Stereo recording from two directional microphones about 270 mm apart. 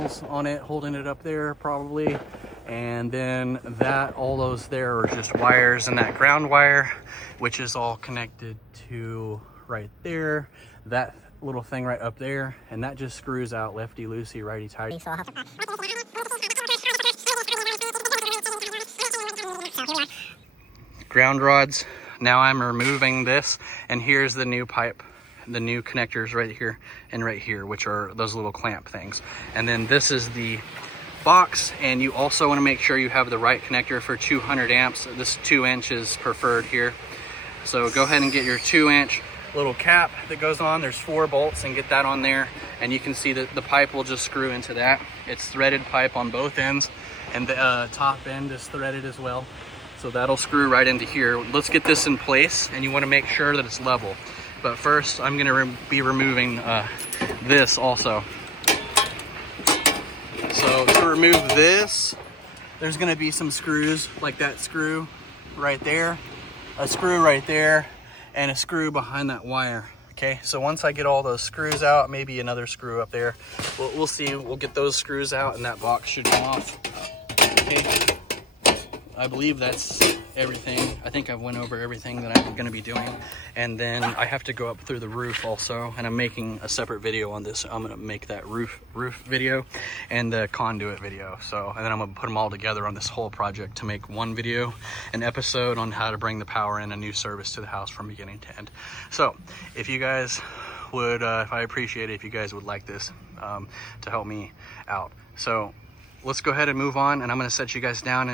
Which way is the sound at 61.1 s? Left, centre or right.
Centre.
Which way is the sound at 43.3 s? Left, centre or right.
Centre.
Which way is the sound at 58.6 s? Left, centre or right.
Left.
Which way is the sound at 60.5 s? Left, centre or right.
Centre.